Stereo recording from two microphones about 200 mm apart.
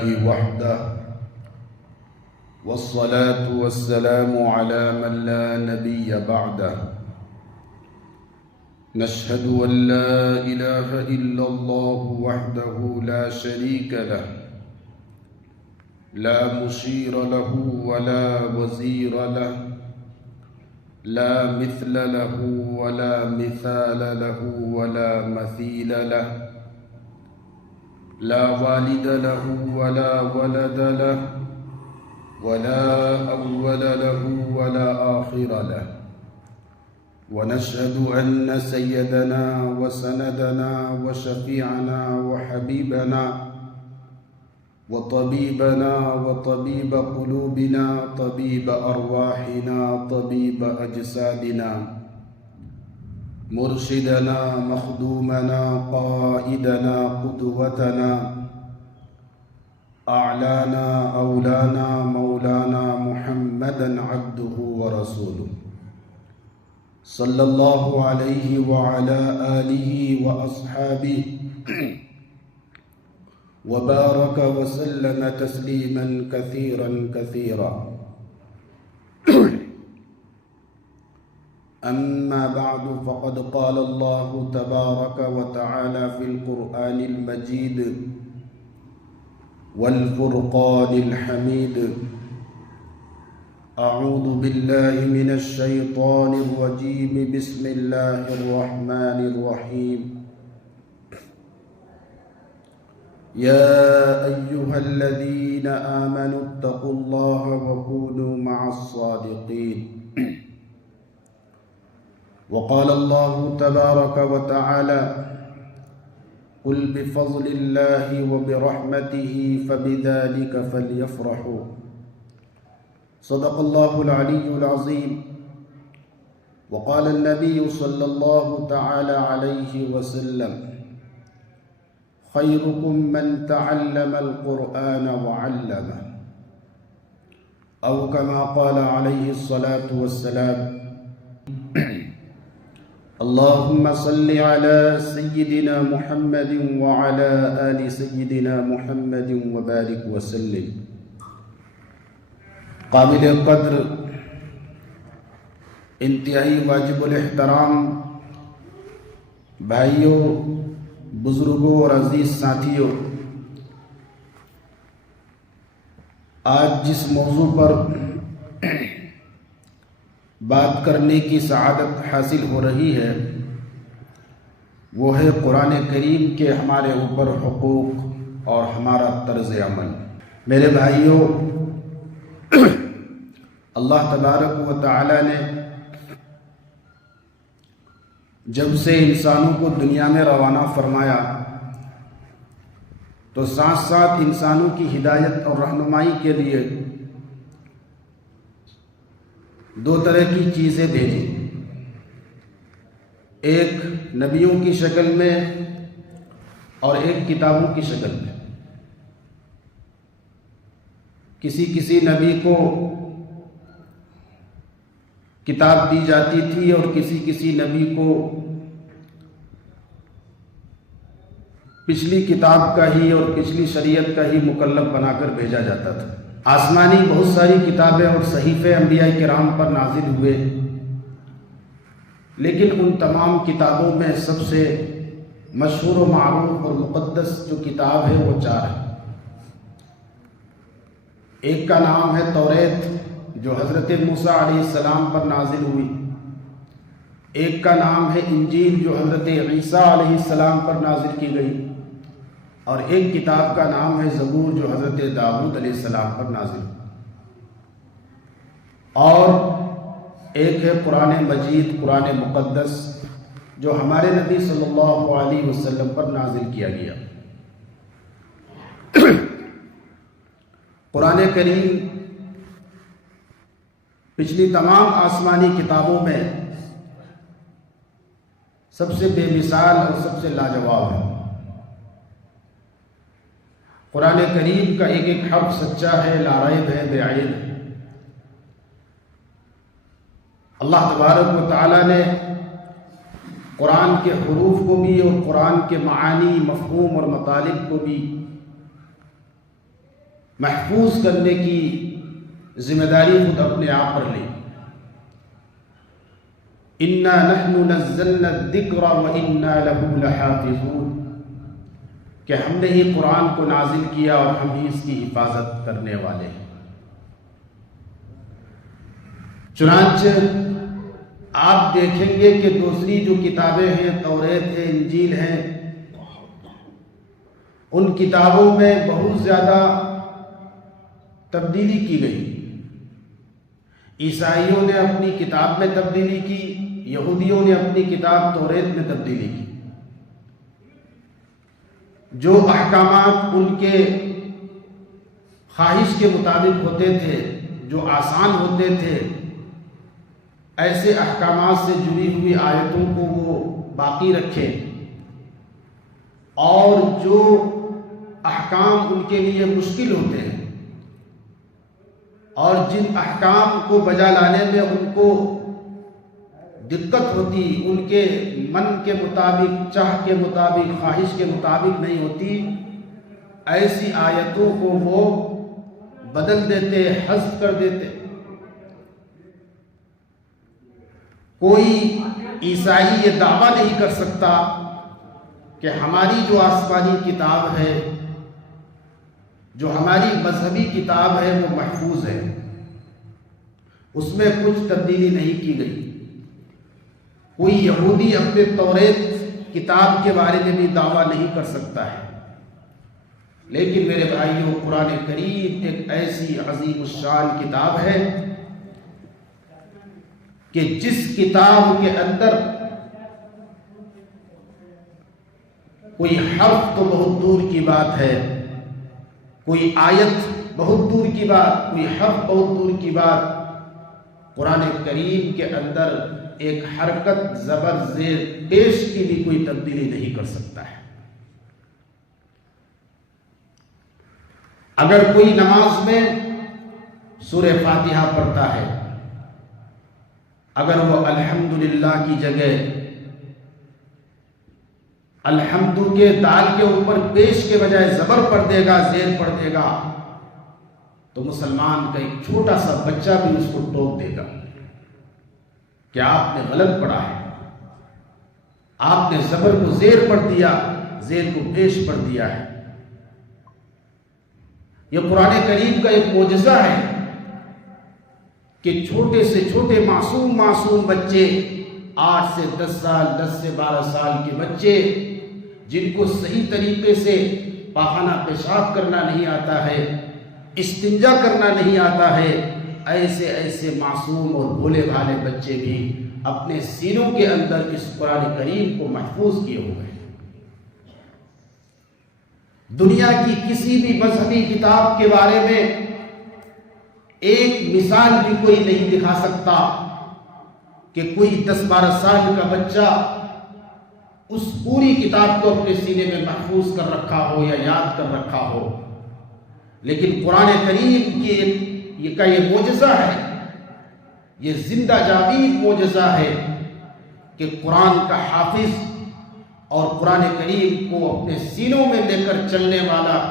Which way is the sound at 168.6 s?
55° left (ahead or behind).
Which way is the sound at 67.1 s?
60° left (ahead or behind).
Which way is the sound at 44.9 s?
55° left (ahead or behind).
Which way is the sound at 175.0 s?
60° left (ahead or behind).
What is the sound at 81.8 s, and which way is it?
Mantra, 55° left (ahead or behind).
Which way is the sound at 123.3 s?
55° left (ahead or behind).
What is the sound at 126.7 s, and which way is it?
A man's voice, 55° left (ahead or behind).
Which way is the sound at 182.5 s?
55° left (ahead or behind).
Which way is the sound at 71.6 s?
60° left (ahead or behind).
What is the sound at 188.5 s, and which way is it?
A man's voice, 55° left (ahead or behind).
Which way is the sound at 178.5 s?
55° left (ahead or behind).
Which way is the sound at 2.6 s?
60° left (ahead or behind).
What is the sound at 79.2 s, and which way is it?
Throat clearing, 55° left (ahead or behind).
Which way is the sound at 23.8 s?
60° left (ahead or behind).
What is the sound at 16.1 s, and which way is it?
Mantra, 55° left (ahead or behind).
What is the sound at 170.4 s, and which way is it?
A man's voice, 55° left (ahead or behind).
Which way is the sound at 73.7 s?
55° left (ahead or behind).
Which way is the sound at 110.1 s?
55° left (ahead or behind).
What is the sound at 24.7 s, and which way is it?
A man's voice, 55° left (ahead or behind).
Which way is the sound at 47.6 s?
55° left (ahead or behind).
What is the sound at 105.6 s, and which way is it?
Mantra, 55° left (ahead or behind).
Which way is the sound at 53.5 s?
55° left (ahead or behind).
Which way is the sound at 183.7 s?
55° left (ahead or behind).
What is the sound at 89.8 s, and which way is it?
Mantra, 55° left (ahead or behind).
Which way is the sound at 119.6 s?
60° left (ahead or behind).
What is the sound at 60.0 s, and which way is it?
Speech, 55° left (ahead or behind).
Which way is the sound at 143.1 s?
55° left (ahead or behind).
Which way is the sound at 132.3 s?
55° left (ahead or behind).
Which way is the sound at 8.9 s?
55° left (ahead or behind).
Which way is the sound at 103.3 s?
55° left (ahead or behind).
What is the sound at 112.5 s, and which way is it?
Mantra, 55° left (ahead or behind).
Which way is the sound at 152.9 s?
55° left (ahead or behind).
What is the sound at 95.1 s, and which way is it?
Mantra, 60° left (ahead or behind).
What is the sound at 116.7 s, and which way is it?
Mantra, 55° left (ahead or behind).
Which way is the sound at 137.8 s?
55° left (ahead or behind).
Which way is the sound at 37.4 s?
55° left (ahead or behind).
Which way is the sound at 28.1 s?
55° left (ahead or behind).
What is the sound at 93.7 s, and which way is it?
Mantra, 55° left (ahead or behind).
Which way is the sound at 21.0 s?
55° left (ahead or behind).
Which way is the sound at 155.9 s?
55° left (ahead or behind).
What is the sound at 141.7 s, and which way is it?
Throat clearing, 55° left (ahead or behind).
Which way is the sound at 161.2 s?
60° left (ahead or behind).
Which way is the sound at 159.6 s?
55° left (ahead or behind).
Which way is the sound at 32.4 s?
55° left (ahead or behind).